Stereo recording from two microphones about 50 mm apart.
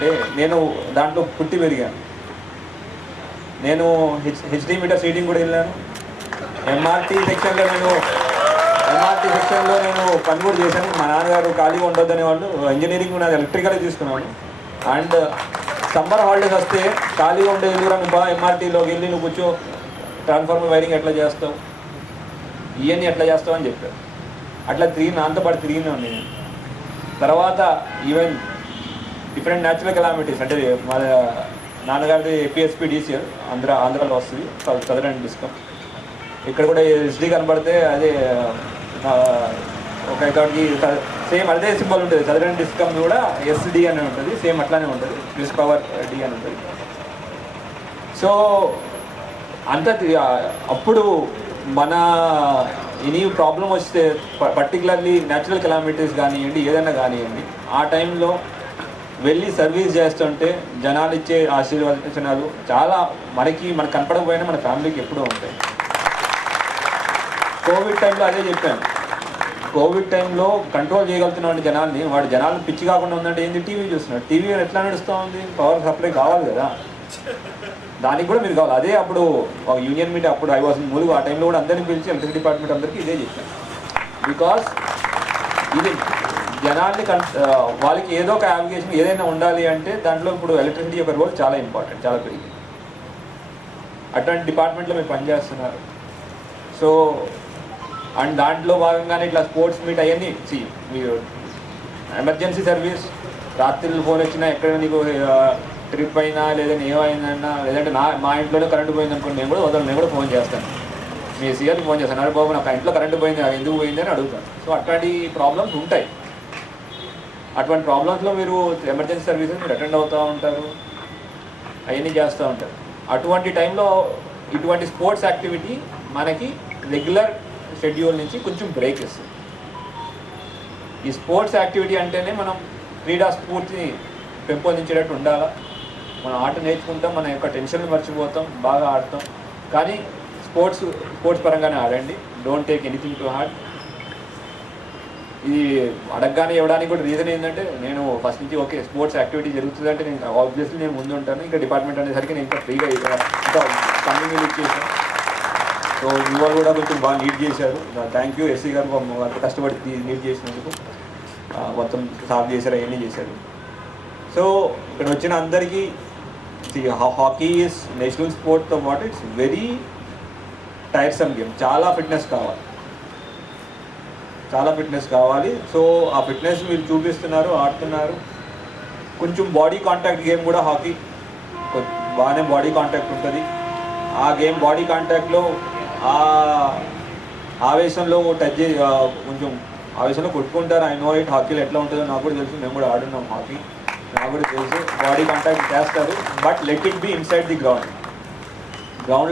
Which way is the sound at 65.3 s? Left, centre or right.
Centre.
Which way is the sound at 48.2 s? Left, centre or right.
Centre.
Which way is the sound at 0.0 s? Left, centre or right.
Right.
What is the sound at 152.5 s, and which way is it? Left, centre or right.
Speech, centre.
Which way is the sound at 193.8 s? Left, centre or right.
Centre.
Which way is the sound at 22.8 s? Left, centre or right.
Centre.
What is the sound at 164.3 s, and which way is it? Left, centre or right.
Speech, centre.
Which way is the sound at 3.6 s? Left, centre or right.
Centre.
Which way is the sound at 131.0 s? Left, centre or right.
Centre.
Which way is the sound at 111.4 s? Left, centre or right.
Centre.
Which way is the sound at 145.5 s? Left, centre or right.
Right.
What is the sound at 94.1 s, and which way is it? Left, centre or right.
A man's voice, centre.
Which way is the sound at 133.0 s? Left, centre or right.
Centre.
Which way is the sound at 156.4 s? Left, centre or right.
Centre.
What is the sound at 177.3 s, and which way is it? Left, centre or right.
Speech, centre.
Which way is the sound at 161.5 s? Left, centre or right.
Right.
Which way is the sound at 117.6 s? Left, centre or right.
Centre.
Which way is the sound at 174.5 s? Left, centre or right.
Centre.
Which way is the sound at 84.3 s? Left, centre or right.
Right.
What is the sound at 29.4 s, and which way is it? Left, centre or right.
A man's voice, centre.